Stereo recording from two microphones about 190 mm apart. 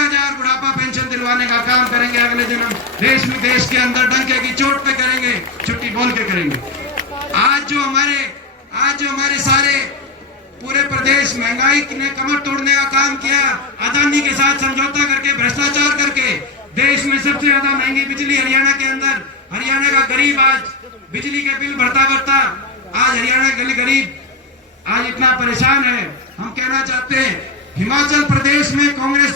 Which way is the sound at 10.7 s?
65° right (ahead or behind).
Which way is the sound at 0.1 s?
65° right (ahead or behind).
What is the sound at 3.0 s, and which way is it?
Music, 65° right (ahead or behind).